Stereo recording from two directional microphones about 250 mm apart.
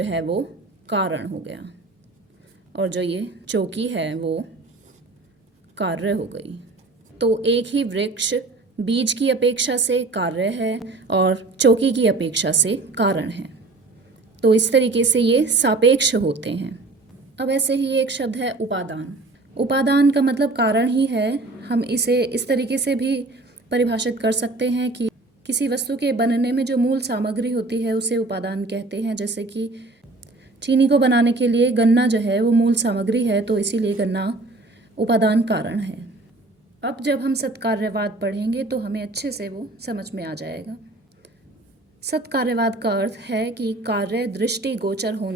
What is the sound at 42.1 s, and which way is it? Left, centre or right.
A woman's voice, right.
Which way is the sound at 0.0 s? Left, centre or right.
Right.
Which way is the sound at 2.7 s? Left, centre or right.
Right.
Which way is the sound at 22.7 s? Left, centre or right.
Right.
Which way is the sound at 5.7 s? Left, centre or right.
Right.